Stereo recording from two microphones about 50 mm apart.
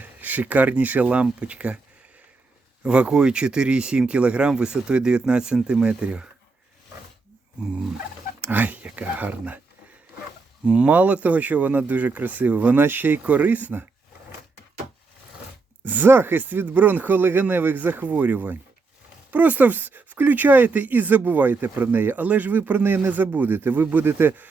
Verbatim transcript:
шикарніша лампочка вагою чотири і сім кілограм, висотою дев'ятнадцять сантиметрів. Ай, яка гарна. Мало того, що вона дуже красива, вона ще й корисна. Захист від бронхолегеневих захворювань. Просто включаєте і забуваєте про неї. Але ж ви про неї не забудете. Ви будете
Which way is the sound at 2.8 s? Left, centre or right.
Right.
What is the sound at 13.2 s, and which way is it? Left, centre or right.
Speech, right.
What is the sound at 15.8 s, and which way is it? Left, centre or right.
Speech, right.